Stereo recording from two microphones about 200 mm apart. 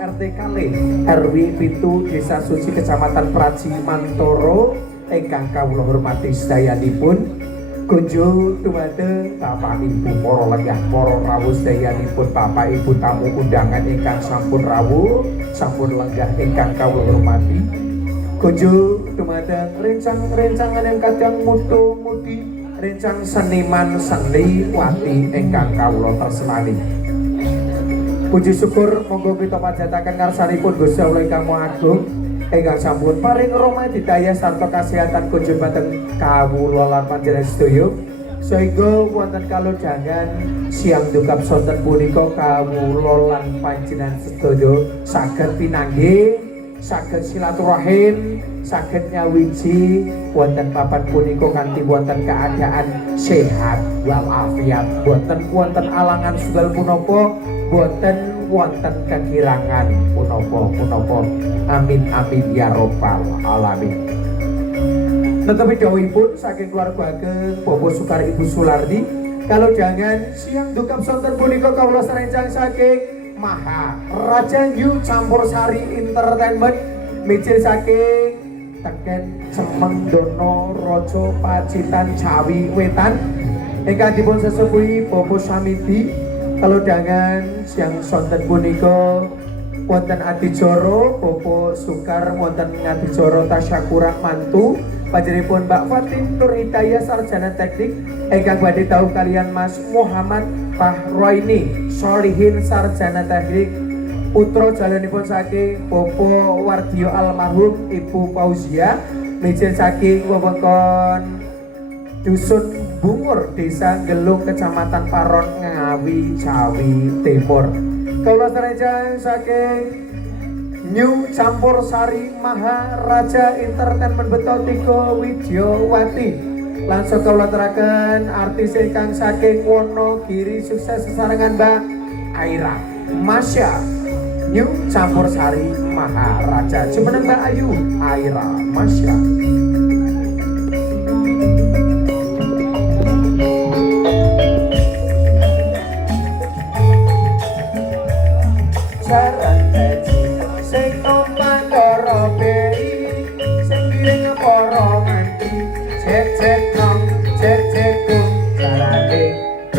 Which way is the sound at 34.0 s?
45° left (ahead or behind).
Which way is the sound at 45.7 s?
45° left (ahead or behind).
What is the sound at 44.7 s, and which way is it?
Speech, 45° left (ahead or behind).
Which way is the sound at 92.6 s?
45° left (ahead or behind).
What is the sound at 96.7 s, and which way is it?
Speech, 45° left (ahead or behind).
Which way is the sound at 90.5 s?
45° left (ahead or behind).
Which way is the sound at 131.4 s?
45° left (ahead or behind).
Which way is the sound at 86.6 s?
45° left (ahead or behind).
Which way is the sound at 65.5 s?
45° left (ahead or behind).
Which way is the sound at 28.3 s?
45° left (ahead or behind).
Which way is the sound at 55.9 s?
45° left (ahead or behind).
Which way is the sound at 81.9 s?
45° left (ahead or behind).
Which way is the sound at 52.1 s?
40° left (ahead or behind).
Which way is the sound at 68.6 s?
45° left (ahead or behind).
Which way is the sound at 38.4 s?
45° left (ahead or behind).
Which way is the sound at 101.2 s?
45° left (ahead or behind).